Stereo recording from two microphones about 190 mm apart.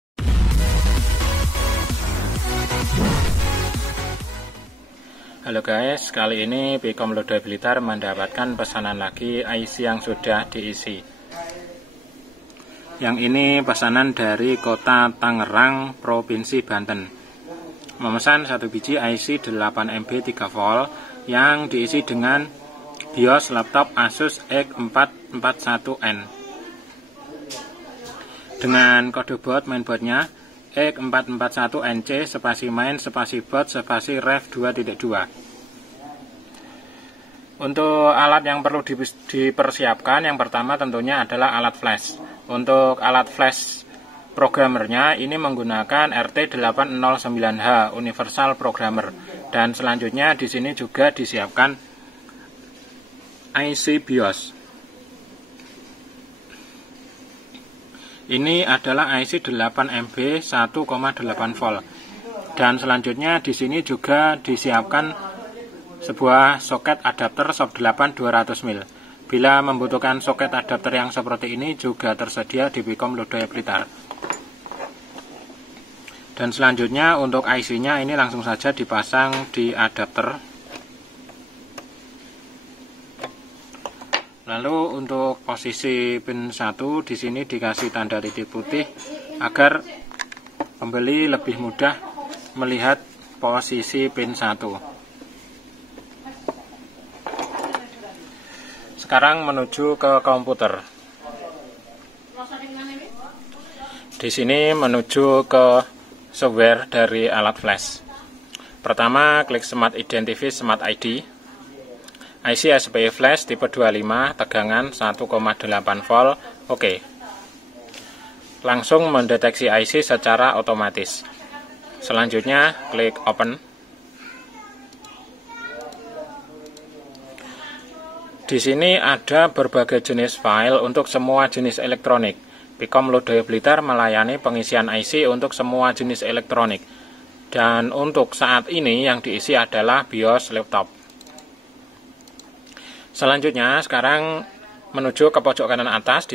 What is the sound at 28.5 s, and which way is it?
A man's voice, 10° right (ahead or behind).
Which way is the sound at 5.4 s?
5° right (ahead or behind).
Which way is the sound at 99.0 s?
5° right (ahead or behind).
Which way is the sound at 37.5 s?
10° right (ahead or behind).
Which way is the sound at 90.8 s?
15° right (ahead or behind).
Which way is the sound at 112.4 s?
Centre (ahead or behind).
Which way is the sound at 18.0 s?
10° right (ahead or behind).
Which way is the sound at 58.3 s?
5° right (ahead or behind).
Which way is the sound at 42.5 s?
5° right (ahead or behind).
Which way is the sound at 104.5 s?
Centre (ahead or behind).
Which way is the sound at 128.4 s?
Centre (ahead or behind).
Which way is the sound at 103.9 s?
Centre (ahead or behind).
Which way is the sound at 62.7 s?
5° right (ahead or behind).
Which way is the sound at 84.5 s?
Centre (ahead or behind).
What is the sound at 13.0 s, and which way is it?
Speech, 10° right (ahead or behind).